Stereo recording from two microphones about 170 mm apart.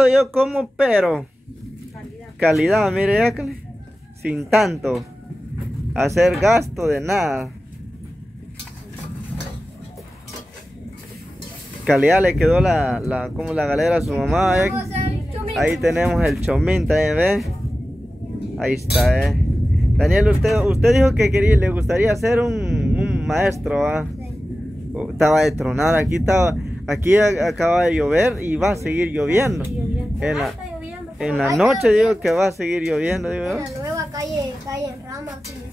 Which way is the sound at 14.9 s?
35° right (ahead or behind).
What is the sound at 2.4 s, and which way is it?
Speech, centre (ahead or behind).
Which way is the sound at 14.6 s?
15° right (ahead or behind).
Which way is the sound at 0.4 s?
Centre (ahead or behind).